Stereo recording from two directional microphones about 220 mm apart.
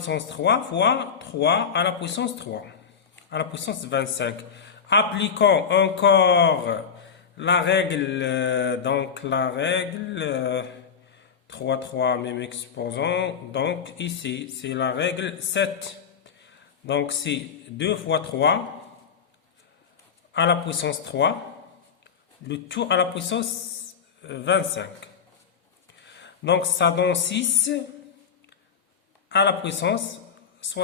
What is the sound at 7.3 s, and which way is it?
Mantra, 55° left (ahead or behind).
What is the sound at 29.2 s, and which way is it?
Speech, 50° left (ahead or behind).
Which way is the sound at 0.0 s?
55° left (ahead or behind).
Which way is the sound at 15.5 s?
55° left (ahead or behind).